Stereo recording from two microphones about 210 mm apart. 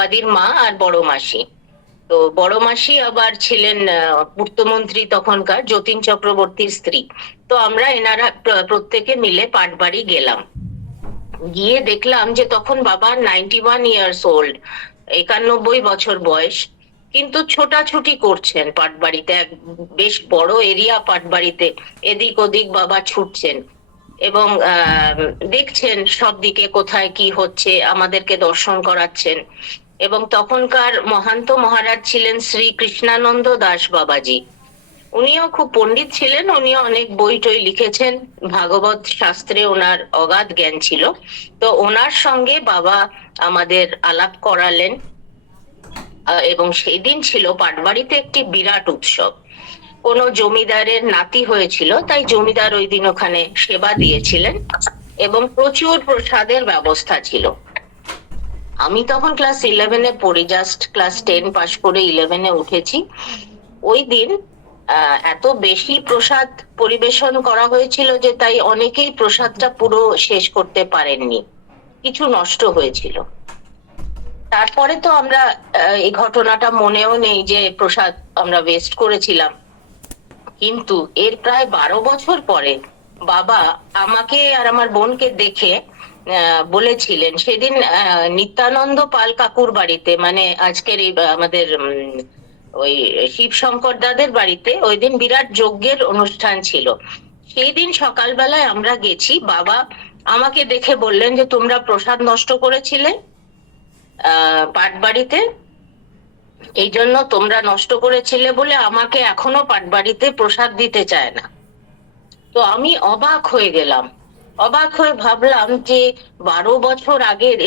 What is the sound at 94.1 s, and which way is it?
A woman's voice, 60° left (ahead or behind).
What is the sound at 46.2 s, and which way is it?
Speech, 55° left (ahead or behind).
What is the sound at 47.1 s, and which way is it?
A man's voice, 55° left (ahead or behind).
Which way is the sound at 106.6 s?
60° left (ahead or behind).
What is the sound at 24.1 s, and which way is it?
Speech, 55° left (ahead or behind).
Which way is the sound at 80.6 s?
60° left (ahead or behind).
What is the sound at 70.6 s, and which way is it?
Speech, 60° left (ahead or behind).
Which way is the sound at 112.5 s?
60° left (ahead or behind).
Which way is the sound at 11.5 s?
55° left (ahead or behind).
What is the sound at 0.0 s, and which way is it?
Speech, 60° left (ahead or behind).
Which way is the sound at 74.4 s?
60° left (ahead or behind).